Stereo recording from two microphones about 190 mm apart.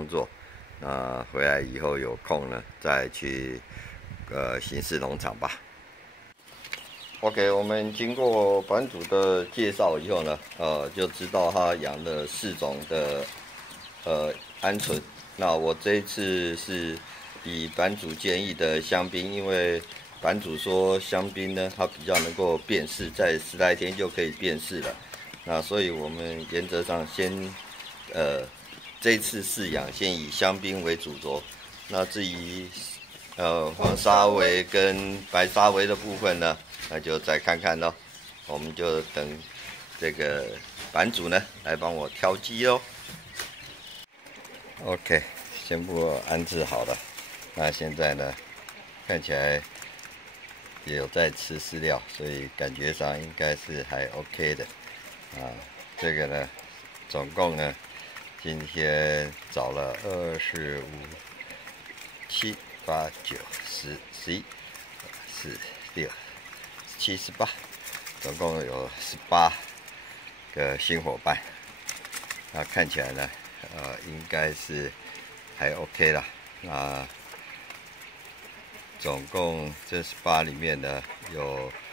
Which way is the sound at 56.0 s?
20° left (ahead or behind).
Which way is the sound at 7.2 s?
5° left (ahead or behind).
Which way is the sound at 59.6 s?
10° left (ahead or behind).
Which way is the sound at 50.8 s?
25° left (ahead or behind).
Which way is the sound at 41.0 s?
Centre (ahead or behind).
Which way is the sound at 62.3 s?
25° left (ahead or behind).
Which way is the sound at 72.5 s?
15° left (ahead or behind).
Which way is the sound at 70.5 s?
15° left (ahead or behind).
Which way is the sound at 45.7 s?
25° left (ahead or behind).